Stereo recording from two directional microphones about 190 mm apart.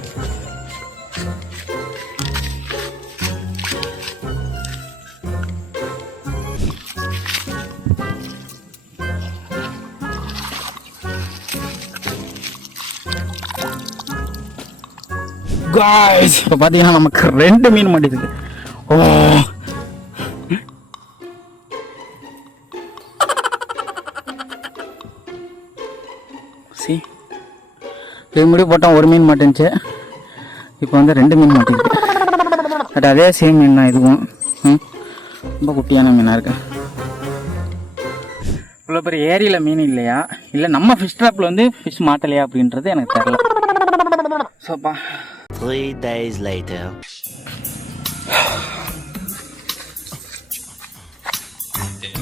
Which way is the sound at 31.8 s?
20° left (ahead or behind).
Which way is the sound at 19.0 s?
30° left (ahead or behind).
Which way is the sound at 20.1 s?
45° left (ahead or behind).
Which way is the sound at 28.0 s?
20° left (ahead or behind).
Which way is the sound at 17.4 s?
5° left (ahead or behind).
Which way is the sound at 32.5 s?
5° left (ahead or behind).